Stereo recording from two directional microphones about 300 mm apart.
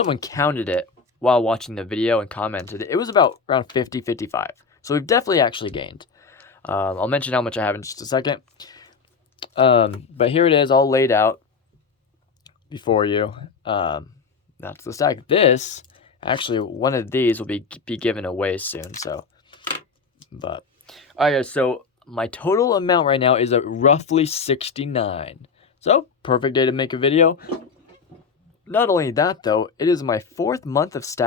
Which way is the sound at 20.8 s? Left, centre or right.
Centre.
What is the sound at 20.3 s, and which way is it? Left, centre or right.
Speech, centre.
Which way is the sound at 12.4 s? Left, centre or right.
Centre.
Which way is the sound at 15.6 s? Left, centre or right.
Left.